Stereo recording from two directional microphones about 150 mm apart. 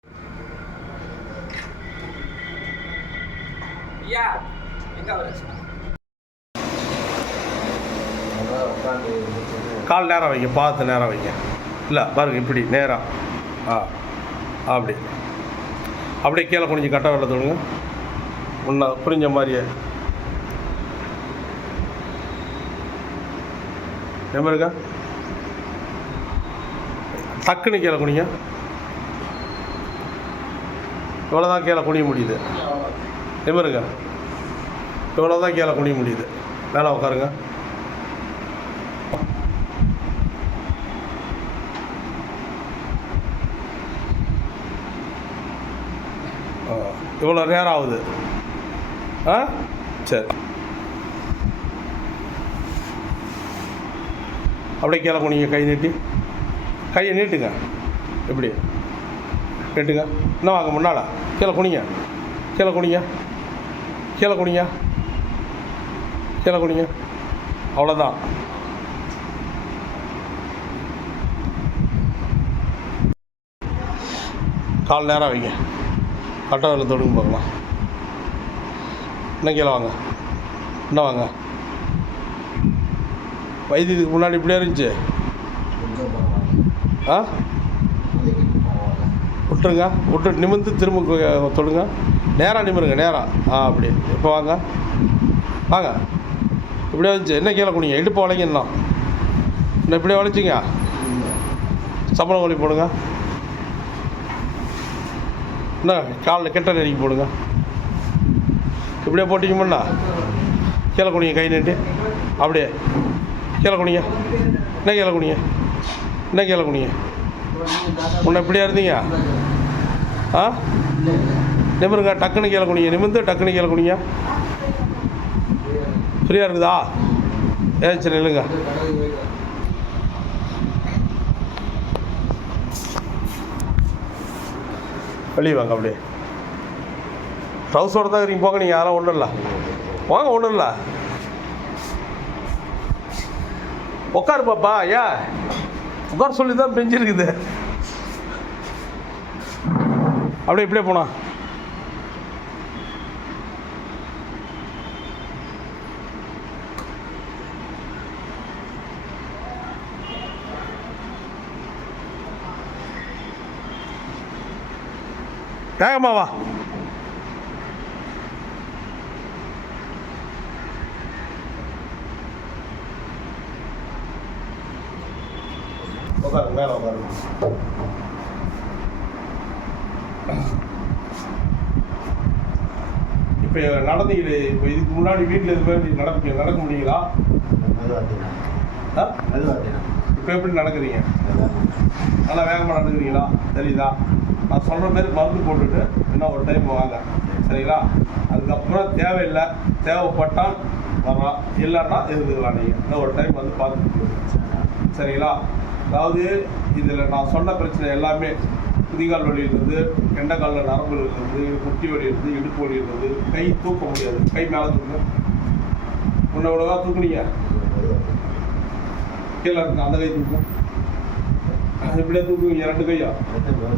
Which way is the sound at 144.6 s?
25° right (ahead or behind).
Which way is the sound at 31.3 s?
5° right (ahead or behind).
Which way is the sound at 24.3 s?
5° right (ahead or behind).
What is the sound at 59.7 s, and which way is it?
A man's voice, 20° right (ahead or behind).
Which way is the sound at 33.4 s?
10° right (ahead or behind).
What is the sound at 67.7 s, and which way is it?
Speech, 20° right (ahead or behind).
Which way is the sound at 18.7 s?
10° right (ahead or behind).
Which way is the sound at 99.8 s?
25° right (ahead or behind).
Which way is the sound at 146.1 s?
25° right (ahead or behind).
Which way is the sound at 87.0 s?
30° right (ahead or behind).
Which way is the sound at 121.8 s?
15° right (ahead or behind).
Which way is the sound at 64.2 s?
20° right (ahead or behind).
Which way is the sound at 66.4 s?
20° right (ahead or behind).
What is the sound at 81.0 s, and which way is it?
A man's voice, 35° right (ahead or behind).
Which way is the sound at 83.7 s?
30° right (ahead or behind).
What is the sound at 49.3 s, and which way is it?
A man's voice, 20° right (ahead or behind).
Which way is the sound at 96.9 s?
30° right (ahead or behind).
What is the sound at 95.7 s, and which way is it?
Speech, 30° right (ahead or behind).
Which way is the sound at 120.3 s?
15° right (ahead or behind).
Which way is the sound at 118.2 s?
15° right (ahead or behind).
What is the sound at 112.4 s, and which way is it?
A man's voice, 20° right (ahead or behind).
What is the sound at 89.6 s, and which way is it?
Speech, 30° right (ahead or behind).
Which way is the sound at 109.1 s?
20° right (ahead or behind).